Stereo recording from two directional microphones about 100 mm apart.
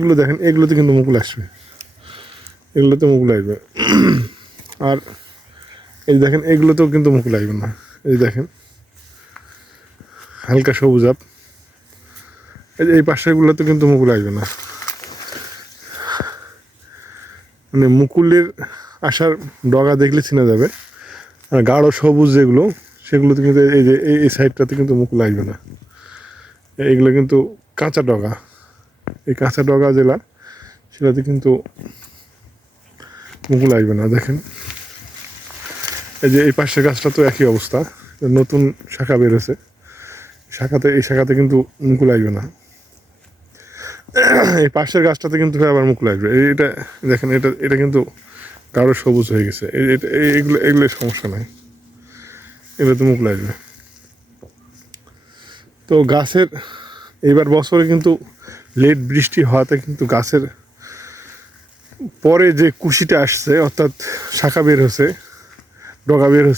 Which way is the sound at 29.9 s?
35° right (ahead or behind).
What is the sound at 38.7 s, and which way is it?
Speech, 25° right (ahead or behind).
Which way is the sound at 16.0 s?
45° right (ahead or behind).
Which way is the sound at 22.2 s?
20° right (ahead or behind).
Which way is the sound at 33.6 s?
25° right (ahead or behind).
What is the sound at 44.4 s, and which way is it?
Speech, 40° right (ahead or behind).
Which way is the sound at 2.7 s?
40° right (ahead or behind).